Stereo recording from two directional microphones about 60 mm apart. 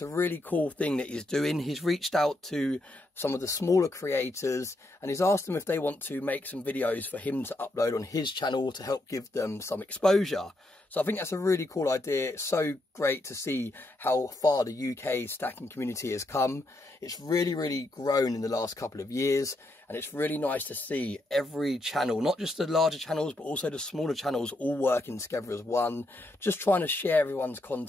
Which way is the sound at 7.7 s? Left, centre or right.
Left.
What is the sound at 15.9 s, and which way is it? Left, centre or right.
Speech, left.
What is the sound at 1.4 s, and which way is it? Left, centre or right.
Speech, centre.